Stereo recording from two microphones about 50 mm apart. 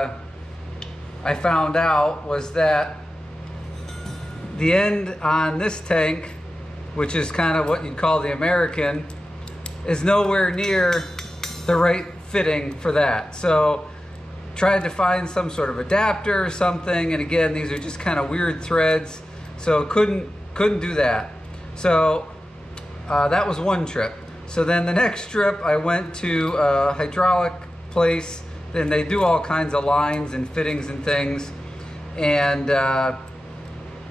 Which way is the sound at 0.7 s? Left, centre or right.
Centre.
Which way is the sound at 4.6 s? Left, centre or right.
Centre.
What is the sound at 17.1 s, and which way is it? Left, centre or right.
A man's voice, centre.